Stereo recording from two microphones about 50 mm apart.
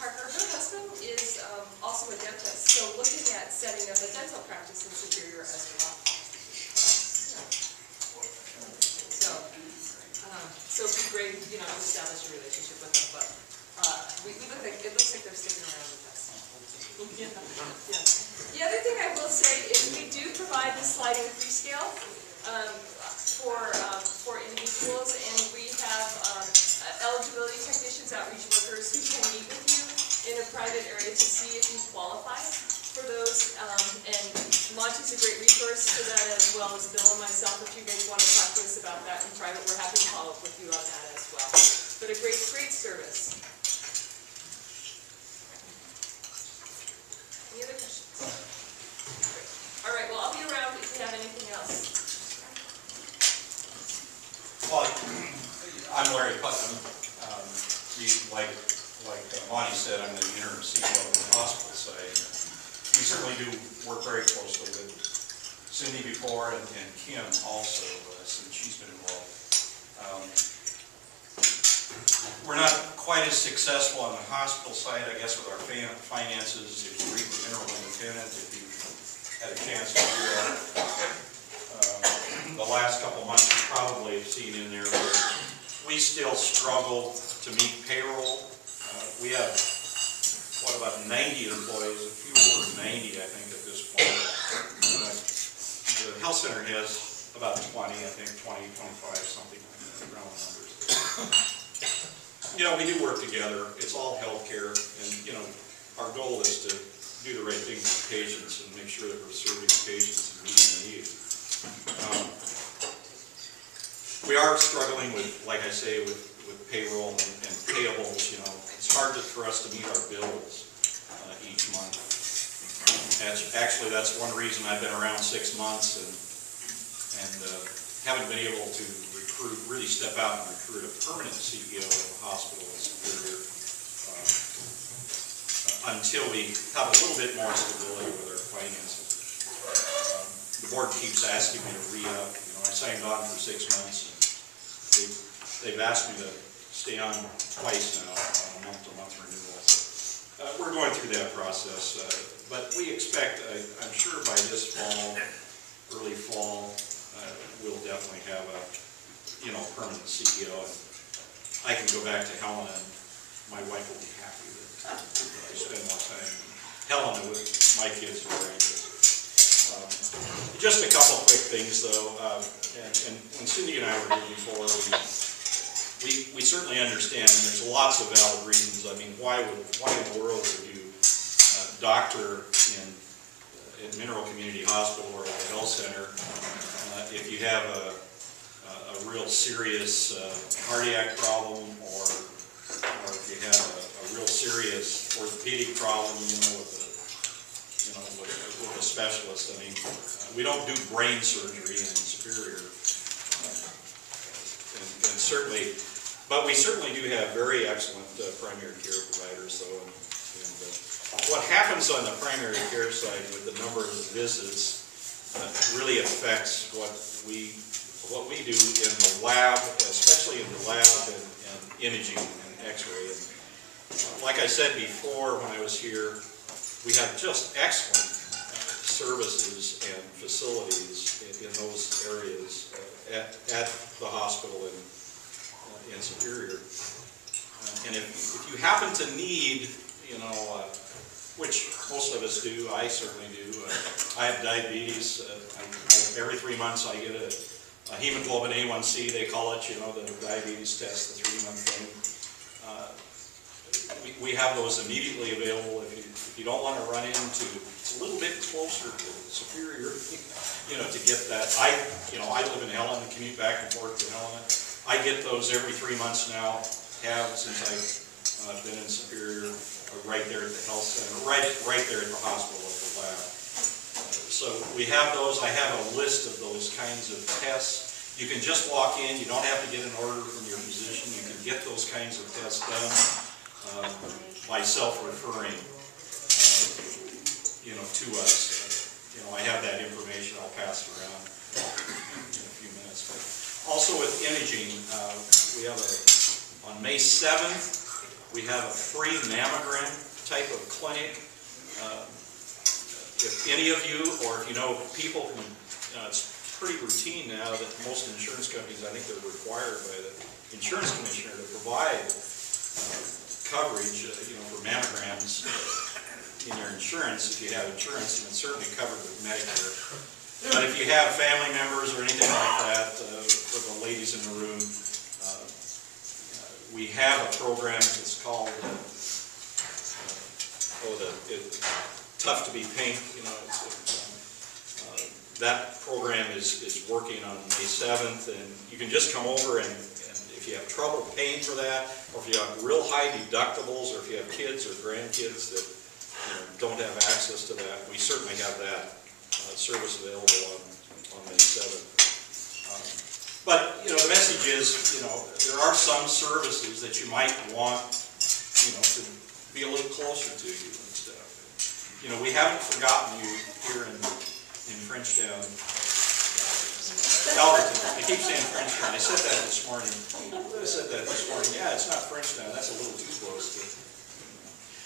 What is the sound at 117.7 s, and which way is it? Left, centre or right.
Speech, centre.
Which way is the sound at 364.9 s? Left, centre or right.
Centre.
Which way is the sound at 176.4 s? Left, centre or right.
Centre.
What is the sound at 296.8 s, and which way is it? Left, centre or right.
Speech, centre.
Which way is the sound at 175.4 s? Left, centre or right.
Centre.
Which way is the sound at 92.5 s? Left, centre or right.
Left.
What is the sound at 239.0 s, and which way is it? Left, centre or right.
A man's voice, centre.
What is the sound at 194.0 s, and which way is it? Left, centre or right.
Speech, centre.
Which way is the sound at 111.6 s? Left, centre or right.
Centre.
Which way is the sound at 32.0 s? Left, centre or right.
Centre.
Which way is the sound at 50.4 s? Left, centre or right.
Centre.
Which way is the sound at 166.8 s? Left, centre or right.
Centre.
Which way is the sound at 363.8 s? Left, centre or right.
Centre.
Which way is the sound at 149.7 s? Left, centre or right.
Left.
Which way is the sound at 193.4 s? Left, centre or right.
Centre.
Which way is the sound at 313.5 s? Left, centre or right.
Centre.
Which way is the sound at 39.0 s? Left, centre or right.
Centre.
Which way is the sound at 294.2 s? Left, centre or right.
Centre.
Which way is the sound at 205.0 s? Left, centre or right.
Centre.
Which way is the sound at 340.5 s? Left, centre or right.
Centre.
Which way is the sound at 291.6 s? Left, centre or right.
Centre.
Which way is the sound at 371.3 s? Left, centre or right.
Centre.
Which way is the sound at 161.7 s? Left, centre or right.
Centre.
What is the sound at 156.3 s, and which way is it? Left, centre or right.
Speech, centre.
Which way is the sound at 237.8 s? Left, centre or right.
Centre.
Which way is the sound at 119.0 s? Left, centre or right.
Centre.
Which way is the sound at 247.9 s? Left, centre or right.
Centre.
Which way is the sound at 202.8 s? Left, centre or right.
Centre.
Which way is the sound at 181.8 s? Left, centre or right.
Centre.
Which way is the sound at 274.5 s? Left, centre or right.
Centre.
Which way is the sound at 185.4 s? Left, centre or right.
Centre.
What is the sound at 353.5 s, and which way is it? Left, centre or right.
A man's voice, centre.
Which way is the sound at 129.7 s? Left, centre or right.
Centre.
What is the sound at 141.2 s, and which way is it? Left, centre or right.
Speech, centre.